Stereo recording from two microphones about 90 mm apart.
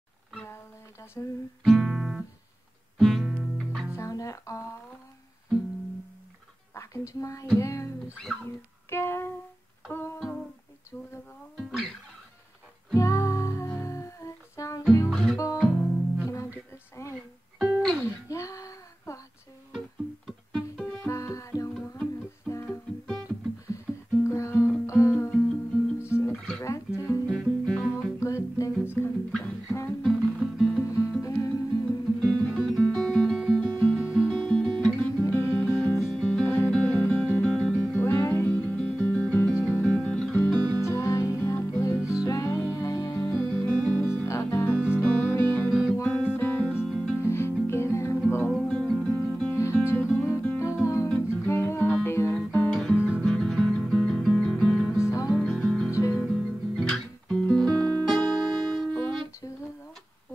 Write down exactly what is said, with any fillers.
Well, it doesn't sound at all back into my ears when you get bored to the bone. Yeah, it sounds beautiful. Can I do the same? Yeah, I got to. If I don't wanna sound grow up, snip directed. All good things come from him.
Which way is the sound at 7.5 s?
35° left (ahead or behind).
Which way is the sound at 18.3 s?
35° left (ahead or behind).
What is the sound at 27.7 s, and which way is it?
Music, 35° left (ahead or behind).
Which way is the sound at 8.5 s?
25° left (ahead or behind).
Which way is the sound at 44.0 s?
25° left (ahead or behind).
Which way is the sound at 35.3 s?
30° left (ahead or behind).